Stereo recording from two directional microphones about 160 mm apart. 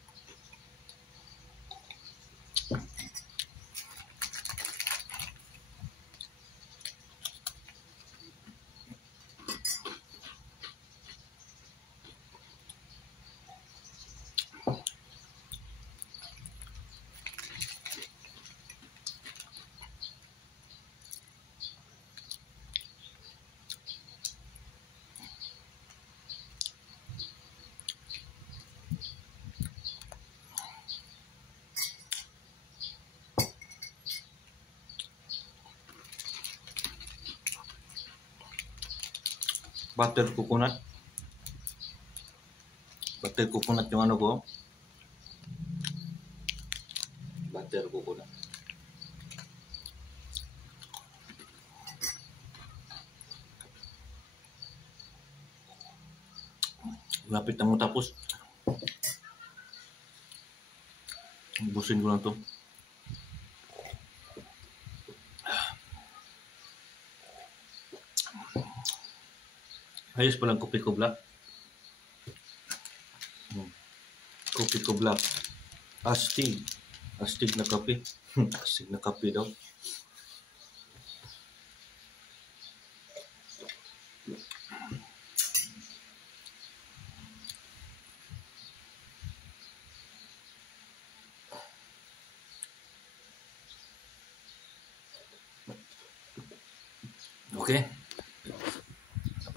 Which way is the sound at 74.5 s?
10° right (ahead or behind).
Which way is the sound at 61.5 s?
15° right (ahead or behind).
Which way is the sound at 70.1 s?
10° right (ahead or behind).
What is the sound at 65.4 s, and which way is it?
Hiccup, 15° right (ahead or behind).